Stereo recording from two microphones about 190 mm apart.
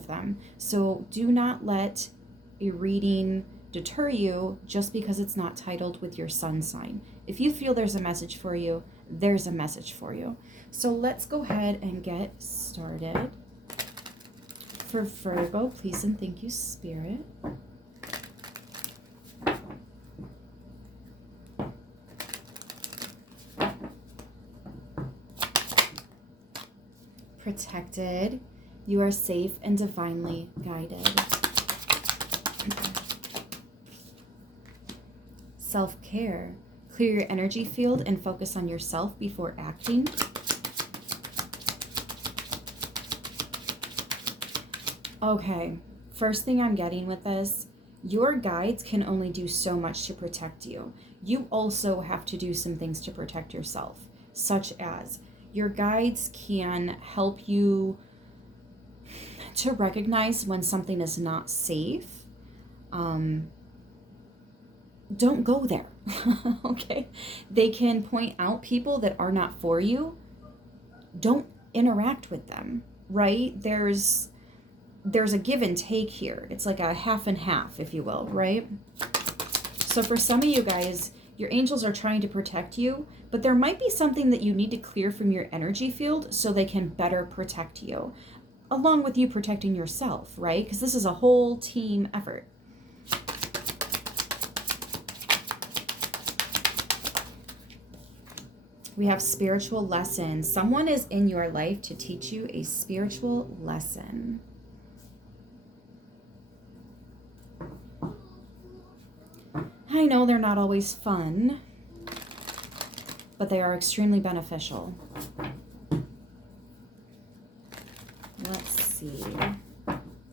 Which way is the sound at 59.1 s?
35° right (ahead or behind).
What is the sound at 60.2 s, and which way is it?
Speech, 30° right (ahead or behind).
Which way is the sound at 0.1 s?
35° right (ahead or behind).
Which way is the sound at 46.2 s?
30° right (ahead or behind).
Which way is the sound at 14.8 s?
35° right (ahead or behind).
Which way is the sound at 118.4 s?
25° right (ahead or behind).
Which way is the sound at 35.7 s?
45° right (ahead or behind).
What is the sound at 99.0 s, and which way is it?
Speech, 35° right (ahead or behind).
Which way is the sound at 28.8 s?
35° right (ahead or behind).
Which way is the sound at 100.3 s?
35° right (ahead or behind).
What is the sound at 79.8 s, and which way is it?
Typewriter, 30° right (ahead or behind).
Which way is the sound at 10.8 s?
50° right (ahead or behind).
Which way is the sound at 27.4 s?
40° right (ahead or behind).